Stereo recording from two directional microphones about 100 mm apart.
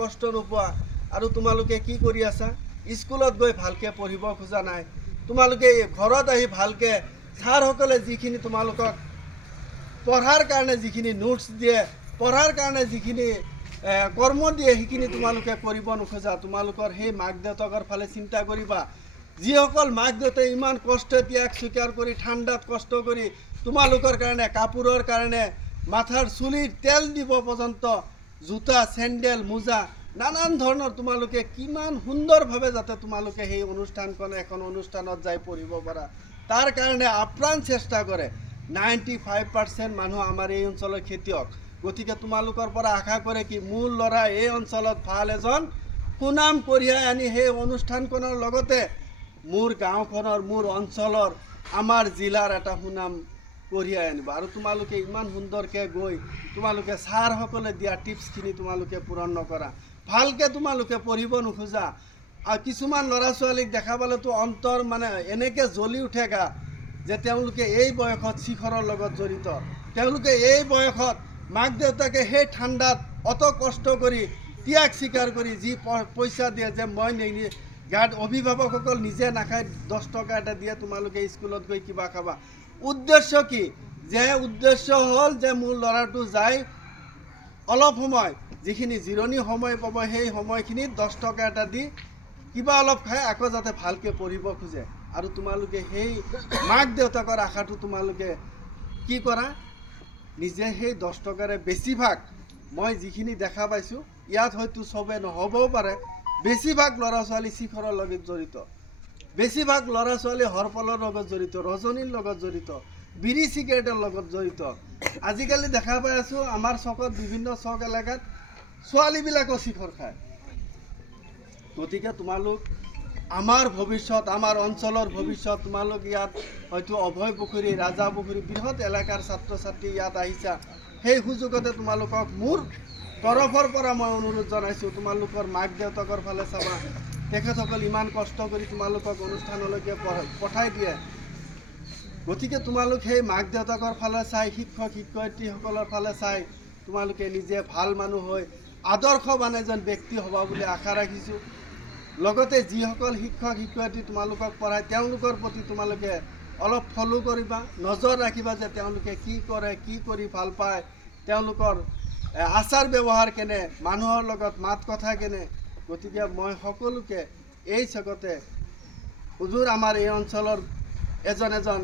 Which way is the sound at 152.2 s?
45° right (ahead or behind).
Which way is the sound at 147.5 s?
45° right (ahead or behind).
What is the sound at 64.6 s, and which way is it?
A man's voice, 40° right (ahead or behind).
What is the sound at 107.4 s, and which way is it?
A man's voice, 40° right (ahead or behind).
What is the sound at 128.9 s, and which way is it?
A man's voice, 40° right (ahead or behind).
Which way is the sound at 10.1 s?
45° right (ahead or behind).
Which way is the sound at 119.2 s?
40° right (ahead or behind).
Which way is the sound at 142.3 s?
45° right (ahead or behind).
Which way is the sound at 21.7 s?
50° right (ahead or behind).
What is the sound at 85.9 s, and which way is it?
A man's voice, 45° right (ahead or behind).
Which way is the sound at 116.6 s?
35° right (ahead or behind).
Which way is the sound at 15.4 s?
45° right (ahead or behind).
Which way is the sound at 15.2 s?
30° right (ahead or behind).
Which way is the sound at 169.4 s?
40° right (ahead or behind).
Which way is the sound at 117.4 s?
40° right (ahead or behind).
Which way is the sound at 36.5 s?
45° right (ahead or behind).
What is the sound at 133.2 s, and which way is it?
A man's voice, 40° right (ahead or behind).